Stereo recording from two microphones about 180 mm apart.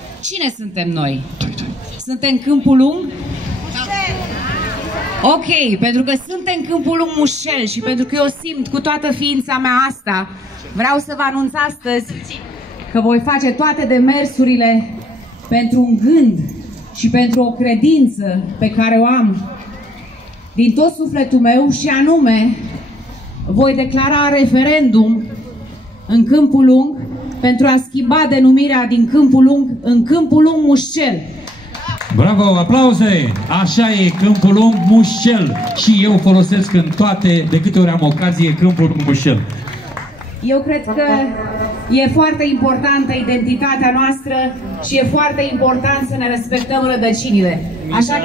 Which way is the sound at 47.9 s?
20° left (ahead or behind).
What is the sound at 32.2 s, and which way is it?
A man's voice, 25° left (ahead or behind).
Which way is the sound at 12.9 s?
10° left (ahead or behind).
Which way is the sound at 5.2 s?
45° right (ahead or behind).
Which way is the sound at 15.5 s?
55° left (ahead or behind).